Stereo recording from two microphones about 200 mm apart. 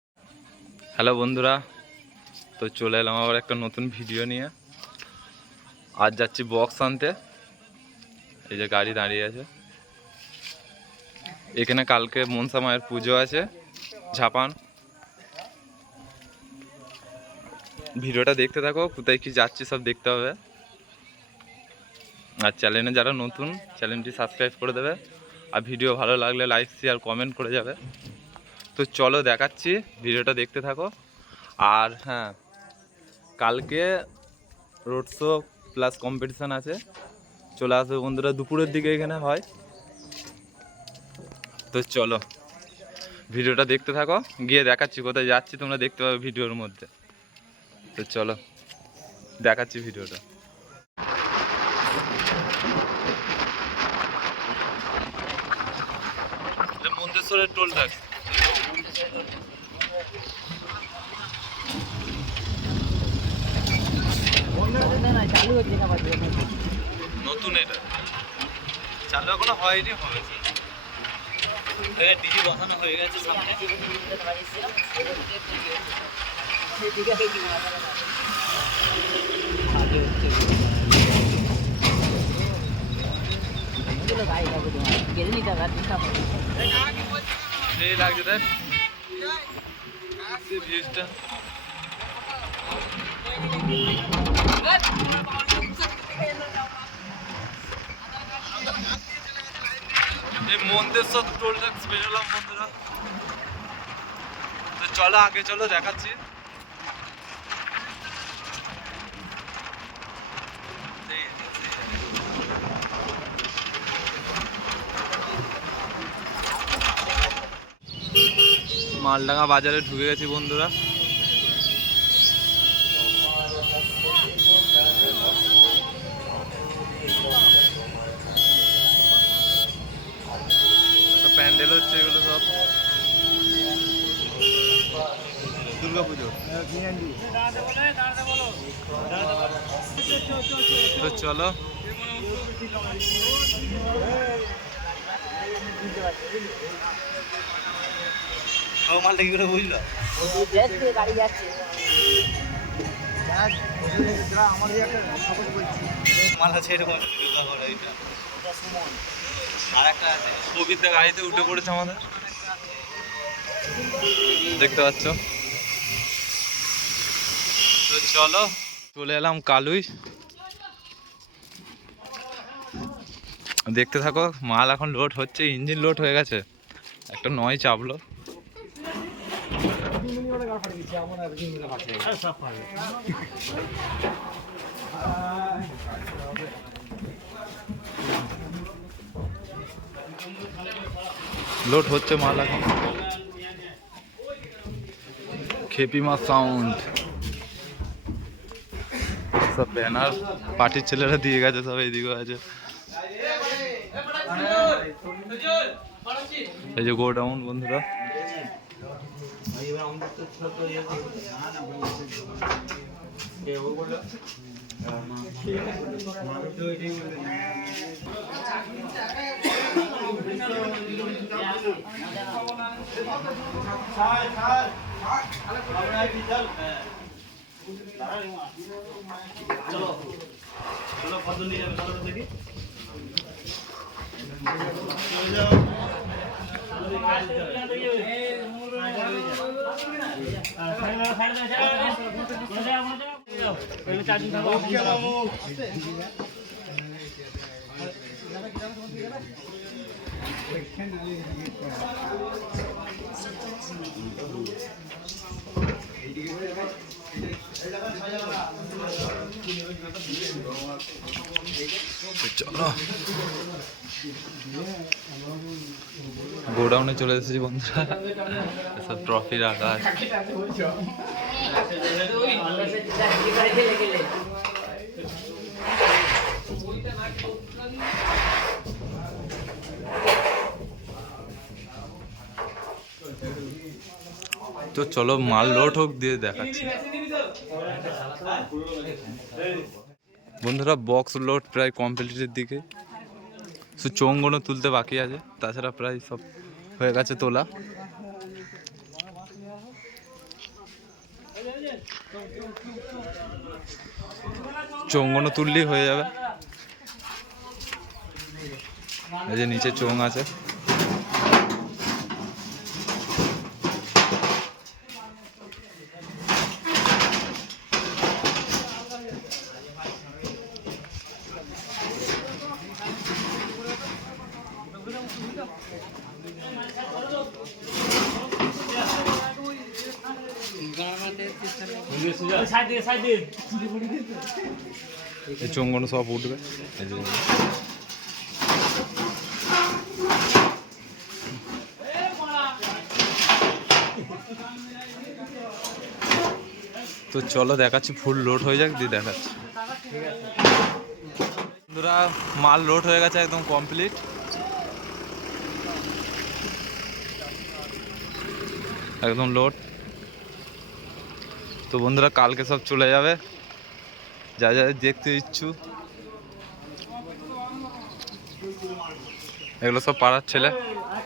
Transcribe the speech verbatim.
Hello বন্ধুরা, তো চলে এলাম আবার একটা নতুন ভিডিও নিয়ে। আজ যাচ্ছি বক্স আনতে। এই যে গাড়ি দাঁড়িয়ে আছে এখানে। কালকে মনসা মায়ের পুজো আছে ঝাপান। ভিডিওটা দেখতে থাকো, কোথায় কি যাচ্ছি সব দেখতে হবে। আর চ্যানেলে যারা নতুন, চ্যানেলটি সাবস্ক্রাইব করে দেবে। আর ভিডিও ভালো লাগলে লাইক শেয়ার কমেন্ট করে যাবে। তো চলো দেখাচ্ছি, ভিডিওটা দেখতে থাকো। আর হ্যাঁ, কালকে রোড শো প্লাস কম্পিটিশান আছে, চলে আসবে বন্ধুরা। দুপুরের দিকে এখানে হয়। তো চলো ভিডিওটা দেখতে থাকো, গিয়ে দেখাচ্ছি কোথায় যাচ্ছি, তোমরা দেখতে পাবে ভিডিওর মধ্যে। তো চলো দেখাচ্ছি ভিডিওটা। মন্তেশ্বরের টোল ট্যাক্স। নতুন এটা চালু এখনো হয়নি, হবে। ডিজি বসানো হয়ে গেছে সামনে। সেই লাগছে দেখ ব্রিজটা। এই মন্তেশ্বর টোল ট্যাক্স বেরোলাম বন্ধুরা। তো চলো আগে চলো দেখাচ্ছি। মালডাঙ্গা বাজারে ঢুকে গেছি বন্ধুরা। প্যান্ডেল হচ্ছে এগুলো সব দুর্গা পুজো। তো চলো মালটা কি করে বুঝলো? গাড়ি যাচ্ছে মাল আছে এরকম। আর একটা আছে কবিতা গাড়িতে উঠে পড়েছে আমাদের, দেখতে পাচ্ছ। তো চলো চলে এলাম কালুই, দেখতে থাকো। মাল এখন লোড হচ্ছে, ইঞ্জিন লোড হয়ে গেছে। একটা নয় চাপলো। লোড হচ্ছে মাল এখন। খেপিমা সাউন্ড সব ব্যানার পার্টির ছেলেরা দিয়ে গেছে, সব এইদিকেও আছে। এই যে গোডাউন বন্ধুরা, চলো গোডাউনে চলে এসেছি বন্ধুরা, সব ট্রফি রাখা আছে। তো চলো মাল লোড হোক, দিয়ে দেখাচ্ছি বন্ধুরা। বক্স লোড প্রায় কমপ্লিটের দিকে, শুধু চোঙগুলো তুলতে বাকি আছে, তাছাড়া প্রায় সব হয়ে গেছে তোলা। চোঙগুলো তুললেই হয়ে যাবে। এই যে নিচে চোঙ আছে, এই চোঙগুলো সব উঠবে। তো চলো দেখাচ্ছি, ফুল লোড হয়ে যাক দিয়ে দেখাচ্ছি বন্ধুরা। মাল লোড হয়ে গেছে একদম কমপ্লিট। একদম লোড। তো বন্ধুরা কালকে সব চলে যাবে, যা যা দেখতে ইচ্ছুক এগুলো সব পাড়ার ছেলে।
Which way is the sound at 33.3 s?
5° left (ahead or behind).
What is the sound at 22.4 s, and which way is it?
Speech, 10° left (ahead or behind).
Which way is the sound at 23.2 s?
5° left (ahead or behind).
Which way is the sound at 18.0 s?
10° left (ahead or behind).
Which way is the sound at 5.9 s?
10° left (ahead or behind).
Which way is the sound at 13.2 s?
5° left (ahead or behind).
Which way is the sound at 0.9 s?
5° left (ahead or behind).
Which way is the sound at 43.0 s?
10° left (ahead or behind).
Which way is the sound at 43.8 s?
15° left (ahead or behind).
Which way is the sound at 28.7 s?
15° left (ahead or behind).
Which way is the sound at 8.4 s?
5° left (ahead or behind).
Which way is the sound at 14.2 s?
5° left (ahead or behind).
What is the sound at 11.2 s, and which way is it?
Speech, 10° left (ahead or behind).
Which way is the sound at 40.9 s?
Centre (ahead or behind).